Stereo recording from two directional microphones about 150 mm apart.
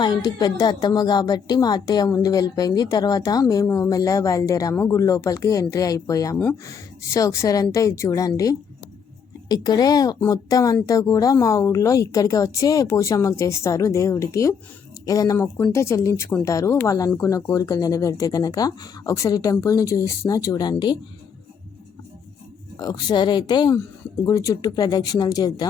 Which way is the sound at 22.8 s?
25° left (ahead or behind).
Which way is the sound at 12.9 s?
20° left (ahead or behind).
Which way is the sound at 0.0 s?
25° left (ahead or behind).